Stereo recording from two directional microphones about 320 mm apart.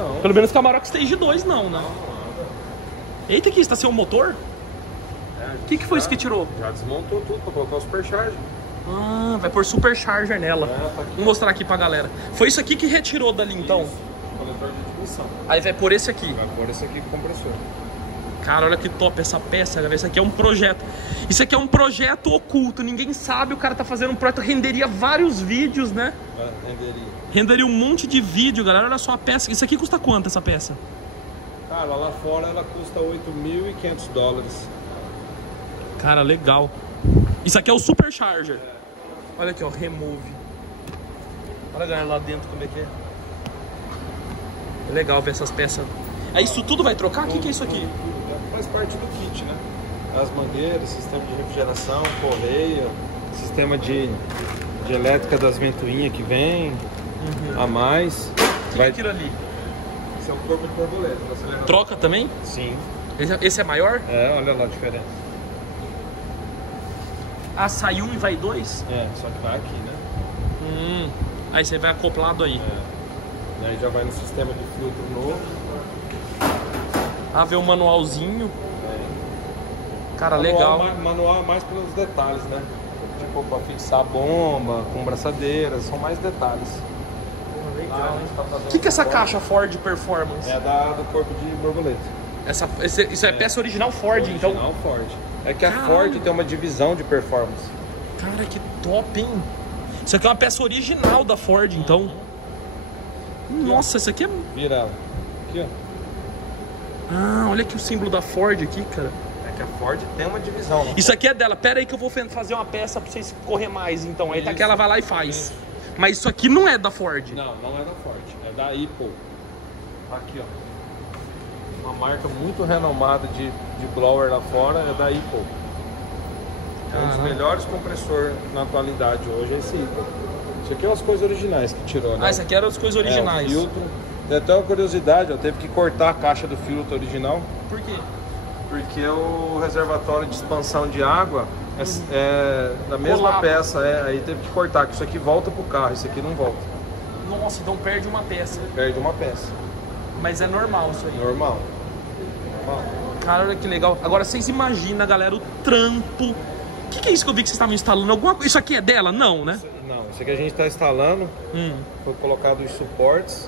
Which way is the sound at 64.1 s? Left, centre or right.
Right.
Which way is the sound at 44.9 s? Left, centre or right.
Centre.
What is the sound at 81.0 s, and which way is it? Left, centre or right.
Speech, left.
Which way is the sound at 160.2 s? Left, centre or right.
Right.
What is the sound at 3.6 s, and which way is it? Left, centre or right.
Speech, right.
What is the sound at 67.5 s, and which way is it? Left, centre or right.
Speech, centre.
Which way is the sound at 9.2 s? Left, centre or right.
Centre.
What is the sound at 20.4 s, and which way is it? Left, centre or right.
A man's voice, centre.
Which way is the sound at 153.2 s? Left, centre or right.
Centre.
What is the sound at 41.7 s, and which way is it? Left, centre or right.
Speech, centre.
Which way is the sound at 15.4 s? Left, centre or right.
Centre.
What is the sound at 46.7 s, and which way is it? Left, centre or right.
Speech, centre.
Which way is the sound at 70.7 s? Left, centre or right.
Centre.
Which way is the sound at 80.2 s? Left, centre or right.
Centre.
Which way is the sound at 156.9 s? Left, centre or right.
Centre.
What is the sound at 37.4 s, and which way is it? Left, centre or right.
Speech, right.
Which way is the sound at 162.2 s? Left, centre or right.
Right.